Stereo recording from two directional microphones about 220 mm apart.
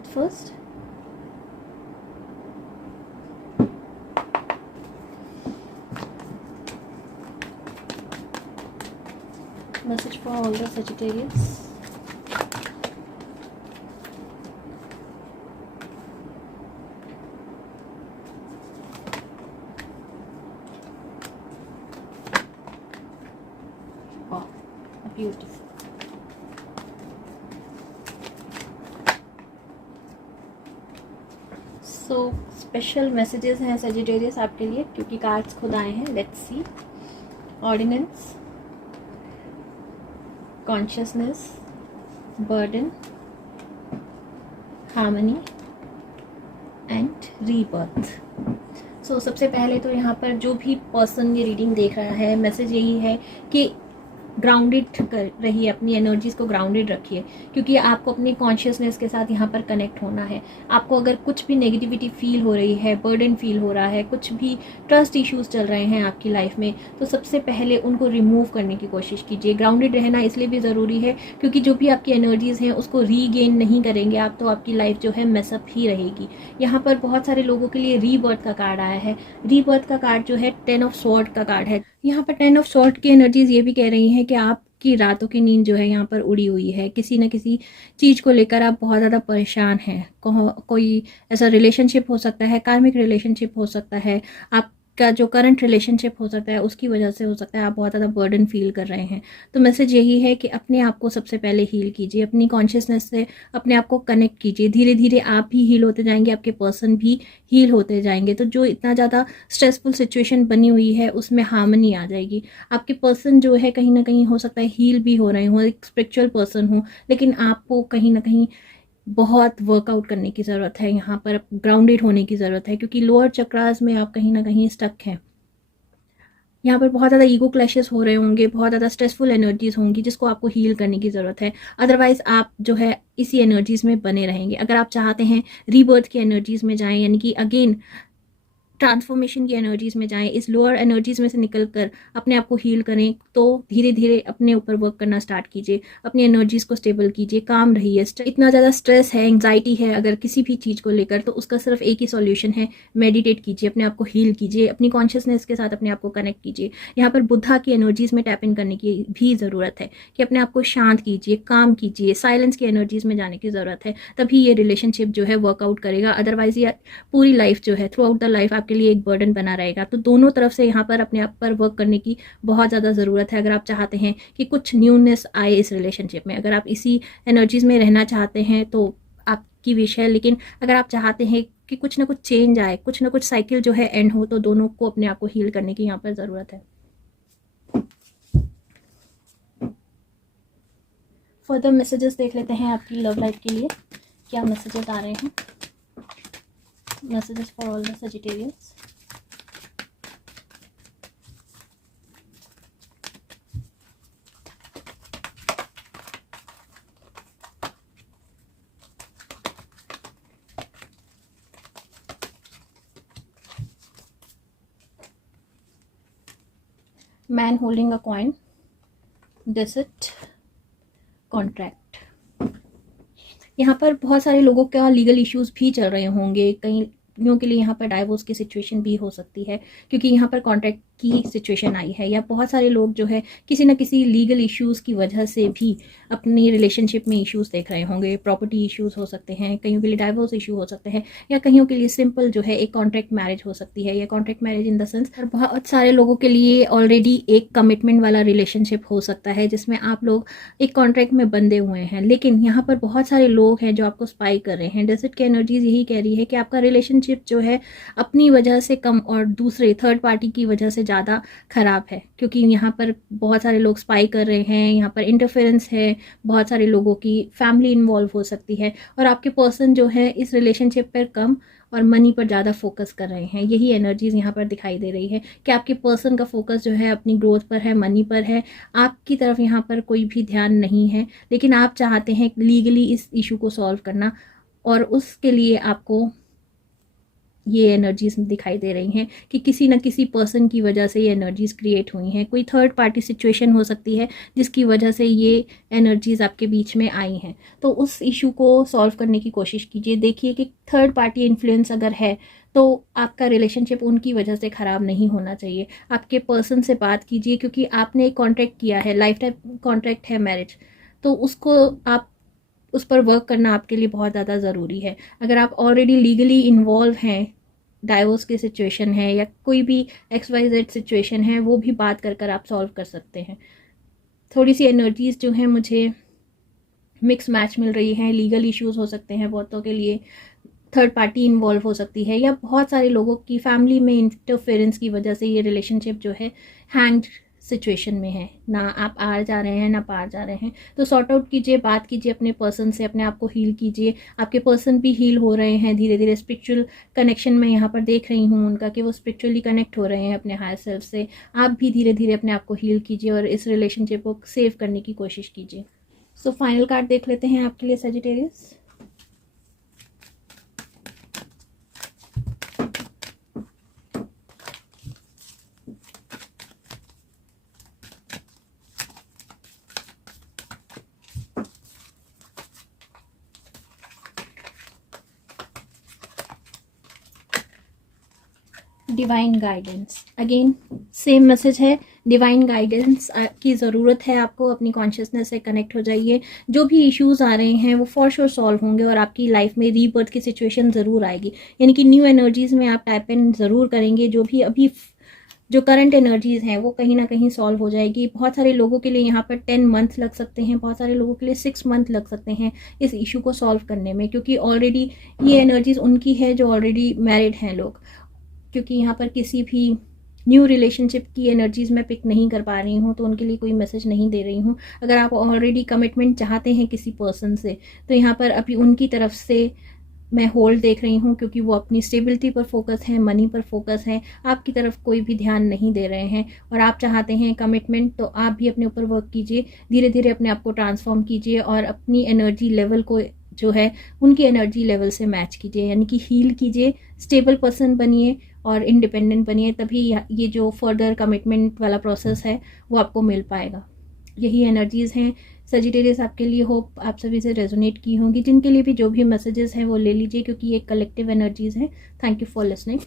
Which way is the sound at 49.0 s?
40° left (ahead or behind).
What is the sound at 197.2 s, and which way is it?
Speech, 5° left (ahead or behind).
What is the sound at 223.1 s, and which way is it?
A woman's voice, 45° left (ahead or behind).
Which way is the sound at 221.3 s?
35° left (ahead or behind).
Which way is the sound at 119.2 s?
45° left (ahead or behind).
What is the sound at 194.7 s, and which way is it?
Speech, 10° left (ahead or behind).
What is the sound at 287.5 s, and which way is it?
Speech, 45° left (ahead or behind).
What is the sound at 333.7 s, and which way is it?
A woman's voice, 40° left (ahead or behind).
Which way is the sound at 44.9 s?
35° left (ahead or behind).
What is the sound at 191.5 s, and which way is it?
Speech, 40° left (ahead or behind).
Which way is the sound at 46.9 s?
40° left (ahead or behind).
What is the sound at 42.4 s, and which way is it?
A woman's voice, 35° left (ahead or behind).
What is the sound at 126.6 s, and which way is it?
Speech, 45° left (ahead or behind).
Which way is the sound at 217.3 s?
35° left (ahead or behind).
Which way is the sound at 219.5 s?
35° left (ahead or behind).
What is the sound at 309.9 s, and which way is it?
A woman's voice, 45° left (ahead or behind).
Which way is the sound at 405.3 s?
40° left (ahead or behind).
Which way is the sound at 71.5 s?
40° left (ahead or behind).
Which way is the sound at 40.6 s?
35° left (ahead or behind).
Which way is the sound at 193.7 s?
5° left (ahead or behind).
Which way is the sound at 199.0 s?
5° left (ahead or behind).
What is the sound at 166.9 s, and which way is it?
A woman's voice, 45° left (ahead or behind).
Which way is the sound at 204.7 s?
Centre (ahead or behind).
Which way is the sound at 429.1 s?
45° left (ahead or behind).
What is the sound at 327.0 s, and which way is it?
A woman's voice, 40° left (ahead or behind).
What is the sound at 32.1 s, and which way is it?
A woman's voice, 35° left (ahead or behind).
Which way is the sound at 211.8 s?
Centre (ahead or behind).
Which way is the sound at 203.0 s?
5° left (ahead or behind).